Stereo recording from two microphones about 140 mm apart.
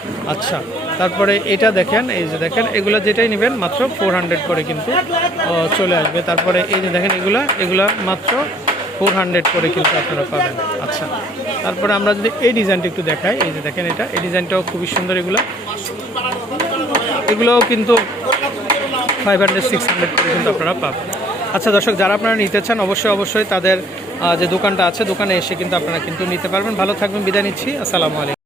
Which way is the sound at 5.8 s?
25° left (ahead or behind).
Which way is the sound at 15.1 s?
25° left (ahead or behind).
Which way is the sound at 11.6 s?
25° left (ahead or behind).